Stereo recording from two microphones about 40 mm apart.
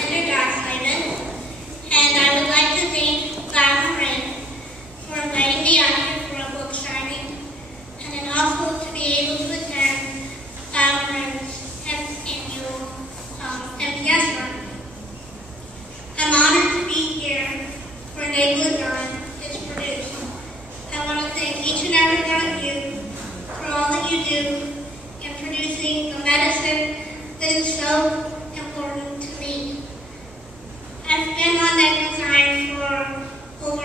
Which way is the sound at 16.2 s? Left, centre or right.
Left.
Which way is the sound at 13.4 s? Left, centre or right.
Centre.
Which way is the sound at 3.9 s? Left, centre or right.
Centre.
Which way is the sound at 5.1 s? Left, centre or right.
Left.